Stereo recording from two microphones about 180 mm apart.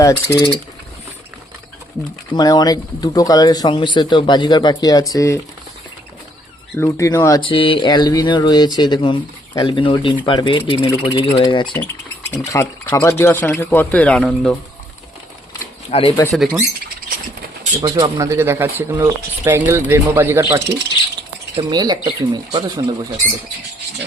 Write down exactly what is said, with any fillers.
আছে, মানে অনেক দুটো কালারের সংমিশ্রিত বাজিকার পাখি আছে, লুটিনো আছে, অ্যালবিনো রয়েছে। দেখুন অ্যালবিনো ডিম পারবে, ডিমের উপযোগী হয়ে গেছে, খাবার দেওয়ার সঙ্গে সঙ্গে কত এর আনন্দ। আর এই পাশে দেখুন, এ পাশেও আপনাদেরকে দেখাচ্ছে এগুলো স্প্যাঙ্গেল রেনবো বাজিকার পাখি, একটা মেল একটা ফিমেল, কত সুন্দর বসে আছে দেখুন।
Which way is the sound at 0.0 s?
20° left (ahead or behind).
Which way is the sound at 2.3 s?
20° left (ahead or behind).